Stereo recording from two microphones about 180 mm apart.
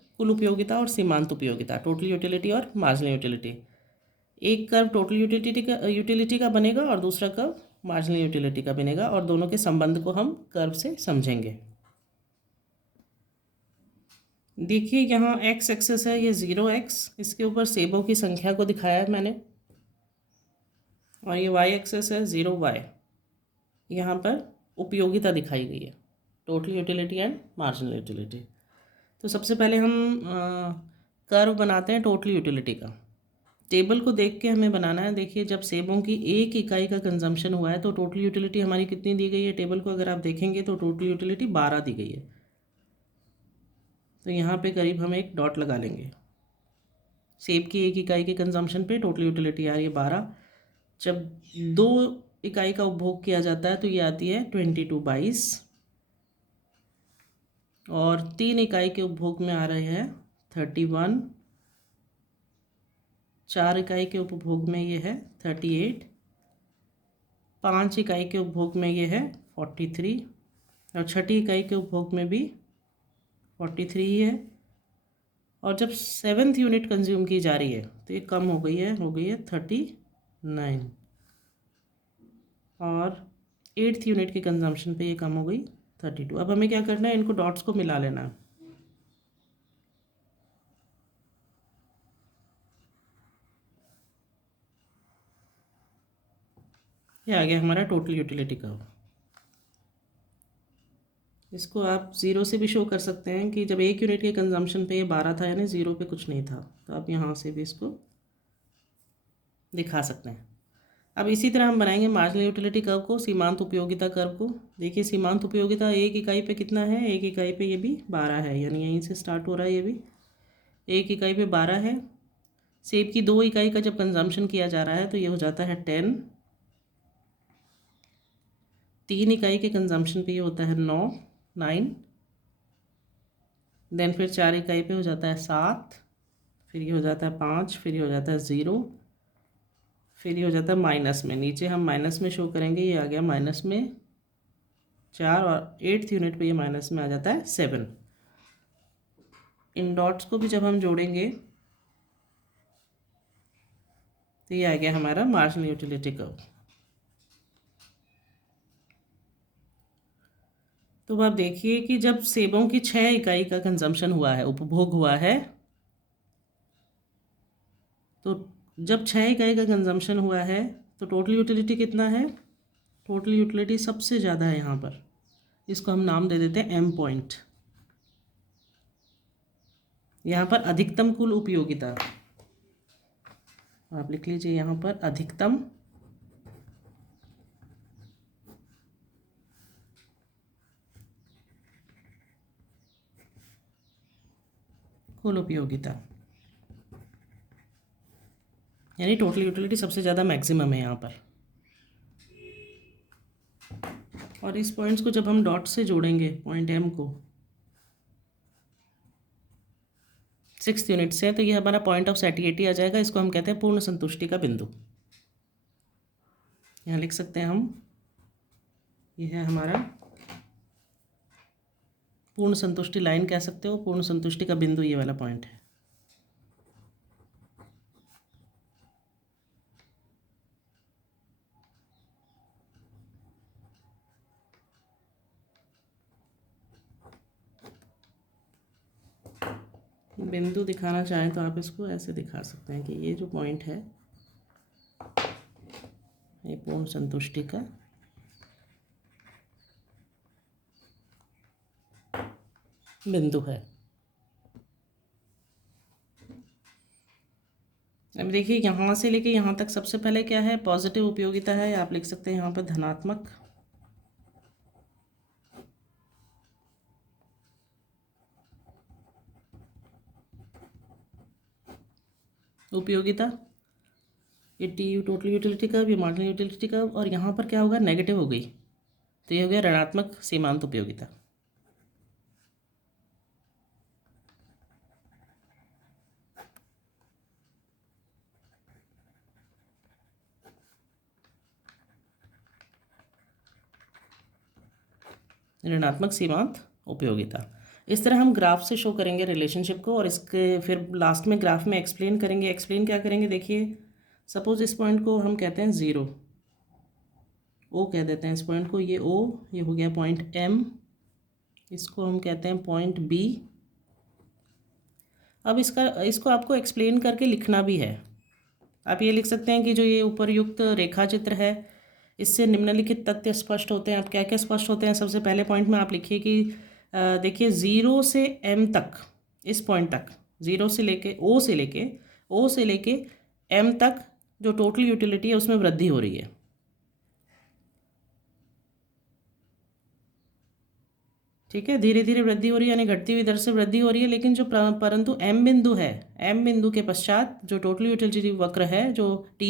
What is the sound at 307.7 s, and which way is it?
Speech, 60° right (ahead or behind).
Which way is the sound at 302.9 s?
45° right (ahead or behind).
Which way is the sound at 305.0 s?
60° right (ahead or behind).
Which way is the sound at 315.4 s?
50° right (ahead or behind).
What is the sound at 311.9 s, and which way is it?
Speech, 65° right (ahead or behind).